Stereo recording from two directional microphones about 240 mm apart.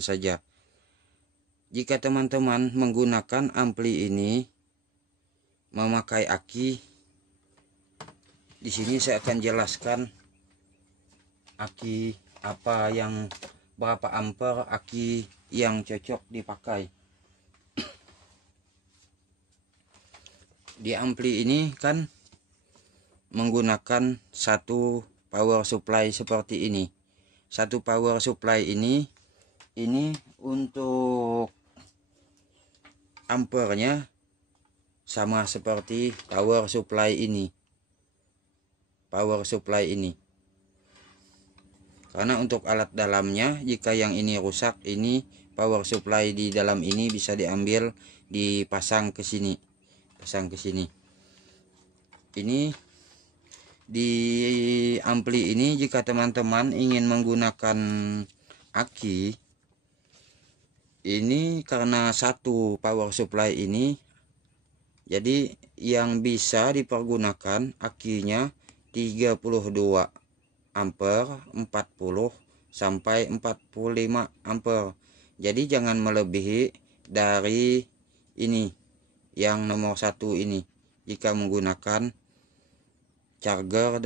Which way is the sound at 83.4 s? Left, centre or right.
Right.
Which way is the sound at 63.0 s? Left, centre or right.
Right.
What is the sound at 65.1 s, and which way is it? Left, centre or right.
Speech, right.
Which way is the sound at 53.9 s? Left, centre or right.
Right.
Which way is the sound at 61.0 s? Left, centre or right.
Right.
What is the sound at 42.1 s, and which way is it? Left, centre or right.
Speech, right.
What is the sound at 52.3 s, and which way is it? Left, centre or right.
Speech, right.